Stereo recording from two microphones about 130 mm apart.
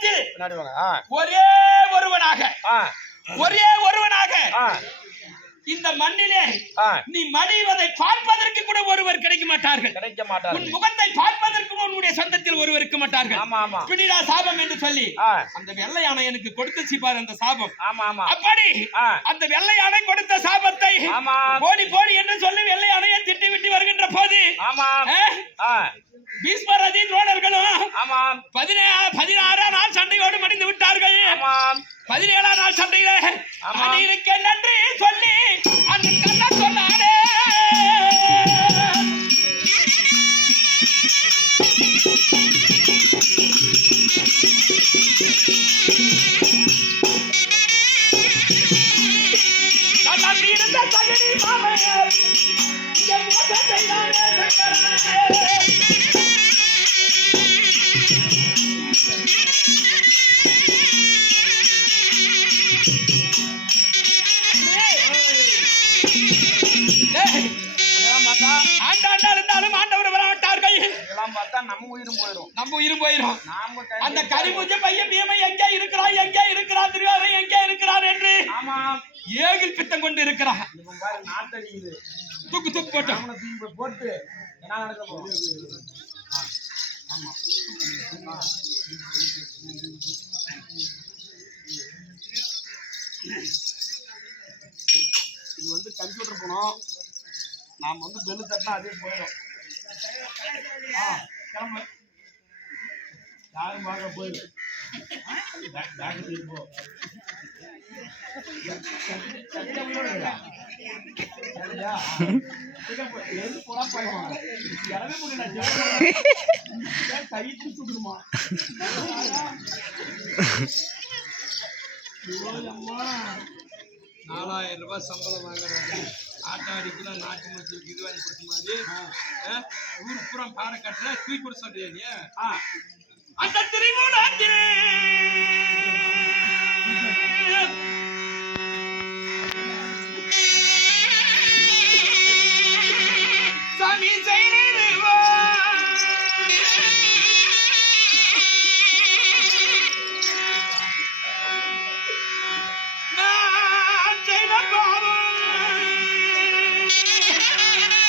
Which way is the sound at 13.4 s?
5° left (ahead or behind).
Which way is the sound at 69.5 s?
20° left (ahead or behind).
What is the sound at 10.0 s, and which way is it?
Speech, 15° left (ahead or behind).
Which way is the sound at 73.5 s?
Centre (ahead or behind).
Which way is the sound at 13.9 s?
15° right (ahead or behind).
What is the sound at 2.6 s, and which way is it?
A man's voice, 20° left (ahead or behind).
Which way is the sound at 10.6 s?
20° right (ahead or behind).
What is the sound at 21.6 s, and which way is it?
A man's voice, 15° right (ahead or behind).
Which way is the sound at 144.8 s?
10° left (ahead or behind).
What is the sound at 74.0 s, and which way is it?
Speech, 15° right (ahead or behind).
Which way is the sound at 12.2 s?
15° right (ahead or behind).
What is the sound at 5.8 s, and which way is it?
A man's voice, 20° right (ahead or behind).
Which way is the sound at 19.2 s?
20° right (ahead or behind).